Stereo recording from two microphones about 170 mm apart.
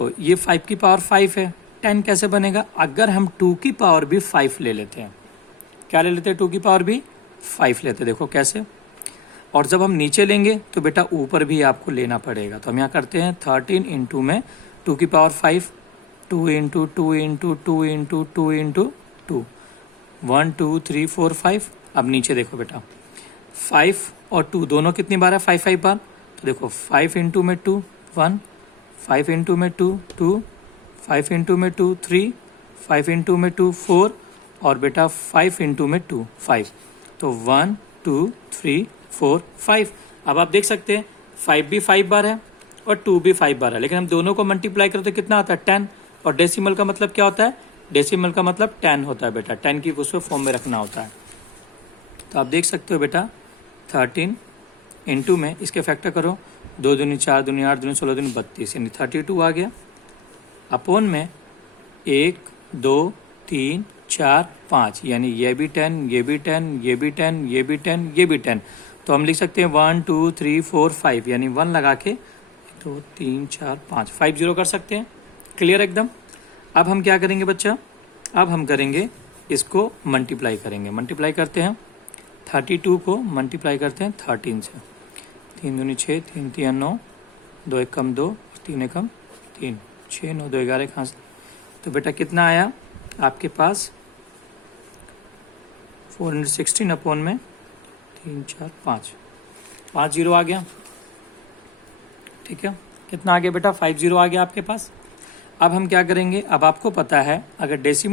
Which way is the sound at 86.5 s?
55° left (ahead or behind).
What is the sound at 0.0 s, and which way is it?
Speech, 60° left (ahead or behind).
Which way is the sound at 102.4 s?
55° left (ahead or behind).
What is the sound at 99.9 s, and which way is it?
Speech, 40° left (ahead or behind).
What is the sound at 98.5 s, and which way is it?
Speech, 55° left (ahead or behind).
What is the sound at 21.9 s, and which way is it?
Speech, 60° left (ahead or behind).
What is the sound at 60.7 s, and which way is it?
Speech, 60° left (ahead or behind).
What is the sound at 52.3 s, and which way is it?
Speech, 60° left (ahead or behind).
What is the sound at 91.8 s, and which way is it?
Speech, 60° left (ahead or behind).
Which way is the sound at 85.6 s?
55° left (ahead or behind).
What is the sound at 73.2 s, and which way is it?
Speech, 60° left (ahead or behind).